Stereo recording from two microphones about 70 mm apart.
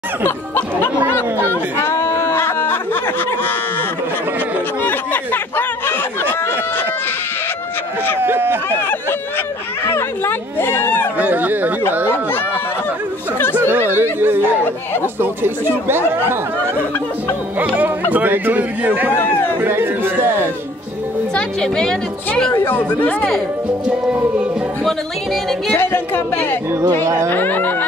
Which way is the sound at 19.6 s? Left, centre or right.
Right.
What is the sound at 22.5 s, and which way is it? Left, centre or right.
Speech, left.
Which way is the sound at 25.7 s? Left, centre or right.
Left.